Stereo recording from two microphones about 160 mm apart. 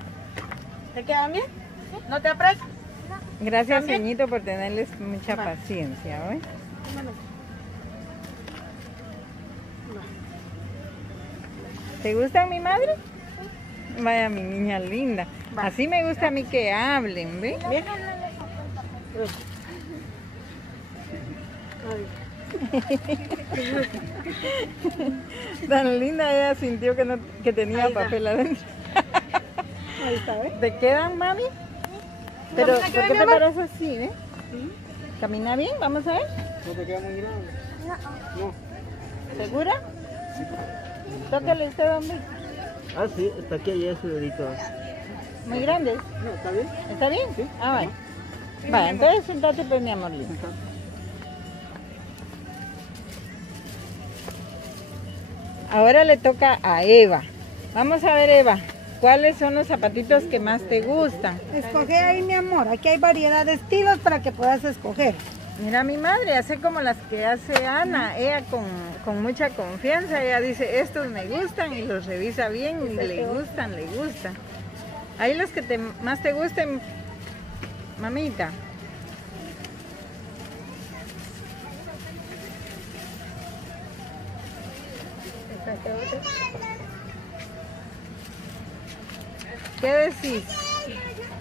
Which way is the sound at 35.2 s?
25° left (ahead or behind).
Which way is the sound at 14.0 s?
5° left (ahead or behind).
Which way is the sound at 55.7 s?
40° left (ahead or behind).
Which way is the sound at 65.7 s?
20° left (ahead or behind).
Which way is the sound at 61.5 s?
60° right (ahead or behind).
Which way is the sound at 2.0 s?
10° left (ahead or behind).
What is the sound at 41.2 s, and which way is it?
Speech, 25° left (ahead or behind).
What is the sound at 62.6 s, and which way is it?
Speech, 45° right (ahead or behind).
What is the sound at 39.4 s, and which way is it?
Speech, 25° left (ahead or behind).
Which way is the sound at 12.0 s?
10° left (ahead or behind).